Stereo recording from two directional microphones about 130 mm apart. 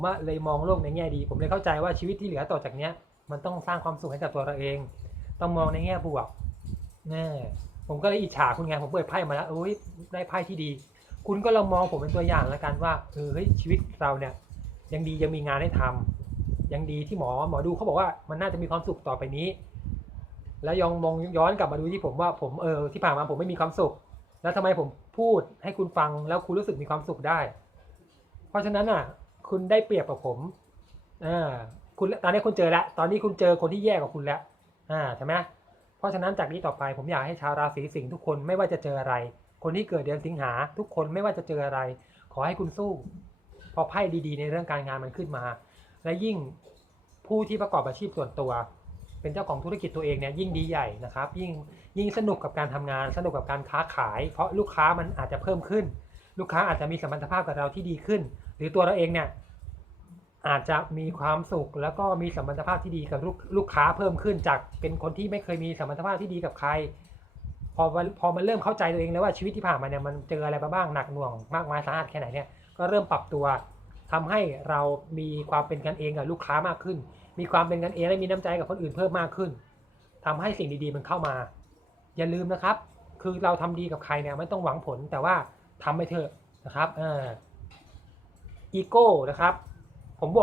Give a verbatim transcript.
ว่าเลยมองโลกในแง่ดีผมเลยเข้าใจว่าชีวิตที่เหลือต่อจากเนี้ยมันต้องสร้างความสุขให้กับตัวเราเองต้องมองในแง่บวกแน่ผมก็เลยอิจฉาคุณไงผมเปิดไพ่มาแล้วโอ้ยได้ไพ่ที่ดีคุณก็ลองมองผมเป็นตัวอย่างแล้วกันว่าเออเฮ้ยชีวิตเราเนี่ยยังดียังมีงานให้ทำยังดีที่หมอหมอดูเขาบอกว่ามันน่าจะมีความสุขต่อไปนี้แล้วยองมองย้อนกลับมาดูที่ผมว่าผมเออที่ผ่านมาผมไม่มีความสุขแล้วทำไมผมพูดให้คุณฟังแล้วคุณรู้สึกมีความสุขได้เพราะฉะนั้นอ่ะคุณได้เปรียบกับผมอ่าคุณตอนนี้คุณเจอแล้วตอนนี้คุณเจอคนที่แย่กว่าคุณแล้วอ่าใช่ไหมเพราะฉะนั้นจากนี้ต่อไปผมอยากให้ชาวราศีสิงห์ทุกคนไม่ว่าจะเจออะไรคนที่เกิดเดือนสิงหาทุกคนไม่ว่าจะเจออะไรขอให้คุณสู้พอไพ่ดีๆในเรื่องการงานมันขึ้นมาและยิ่งผู้ที่ประกอบอาชีพส่วนตัวเป็นเจ้าของธุรกิจตัวเองเนี่ยยิ่งดีใหญ่นะครับยิ่งยิ่งสนุกกับการทำงานสนุกกับการค้าขายเพราะลูกค้ามันอาจจะเพิ่มขึ้นลูกค้าอาจจะมีสัมพันธภาพกับเราที่ดีขึ้นหรือตัวเราเองเนี่ยอาจจะมีความสุขแล้วก็มีสัมพันธภาพที่ดีกับลูกลูกค้าเพิ่มขึ้นจากเป็นคนที่ไม่เคยมีสัมพันธภาพที่ดีกับใครพอพอมันเริ่มเข้าใจตัวเองแล้วว่าชีวิตที่ผ่านมาเนี่ยมันเจออะไรมาบ้างหนักหน่วงมากมายสาหัสแค่ไหนเนี่ยก็เริ่มปรับตัวทำให้เรามีความเป็นกันเองกับลูกค้ามากขึ้นมีความเป็นกันเองและมีน้ำใจกับคนอื่นเพิ่มมากขึ้นทำให้สิ่งดีๆมันเข้ามาอย่าลืมนะครับคือเราทำดีกับใครเนี่ยไม่ต้องหวังผลแต่ว่าทำไปเถอะนะครับเอออีโก้นะครับผมบอก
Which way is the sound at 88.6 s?
15° right (ahead or behind).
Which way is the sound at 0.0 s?
15° right (ahead or behind).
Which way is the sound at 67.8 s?
15° right (ahead or behind).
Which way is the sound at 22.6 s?
15° right (ahead or behind).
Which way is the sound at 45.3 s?
10° right (ahead or behind).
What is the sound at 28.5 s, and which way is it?
Speech, 15° right (ahead or behind).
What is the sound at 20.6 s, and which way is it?
Speech, 15° right (ahead or behind).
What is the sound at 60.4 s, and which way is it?
Speech, 15° right (ahead or behind).